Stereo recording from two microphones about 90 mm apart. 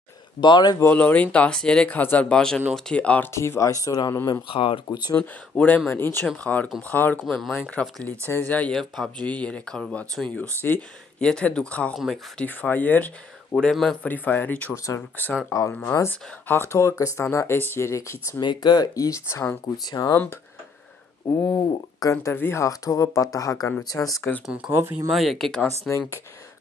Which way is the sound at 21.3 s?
40° left (ahead or behind).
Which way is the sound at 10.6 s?
20° left (ahead or behind).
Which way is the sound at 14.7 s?
35° left (ahead or behind).